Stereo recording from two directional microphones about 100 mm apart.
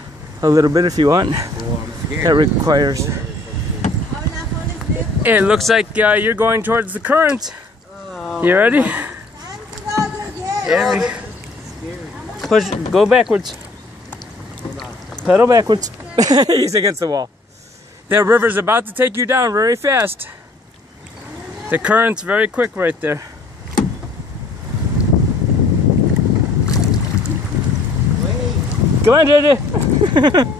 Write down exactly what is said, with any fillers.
a little bit if you want. That requires. It looks like uh, you're going towards the current. You ready? Yeah. Push. Go backwards. Pedal backwards. He's against the wall. That river's about to take you down very fast. The current's very quick right there. Come on, J J.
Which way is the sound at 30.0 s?
50° right (ahead or behind).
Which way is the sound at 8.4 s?
20° right (ahead or behind).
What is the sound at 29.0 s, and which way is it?
Speech, 30° right (ahead or behind).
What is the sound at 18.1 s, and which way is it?
Speech, 25° right (ahead or behind).